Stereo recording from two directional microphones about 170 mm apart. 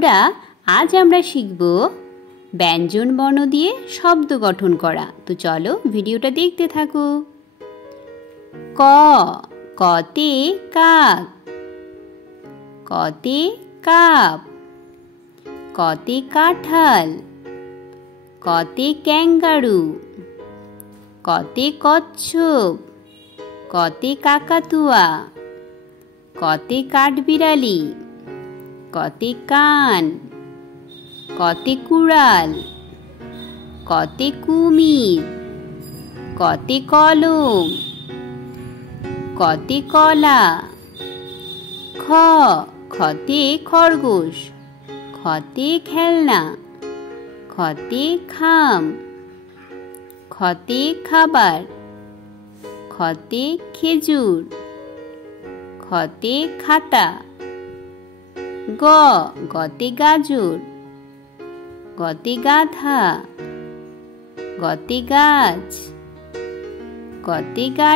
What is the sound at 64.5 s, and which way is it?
Speech, 30° left (ahead or behind).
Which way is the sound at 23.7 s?
30° left (ahead or behind).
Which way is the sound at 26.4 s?
30° left (ahead or behind).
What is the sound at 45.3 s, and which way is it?
Speech, 30° left (ahead or behind).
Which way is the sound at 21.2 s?
30° left (ahead or behind).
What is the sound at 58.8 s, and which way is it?
Speech, 25° left (ahead or behind).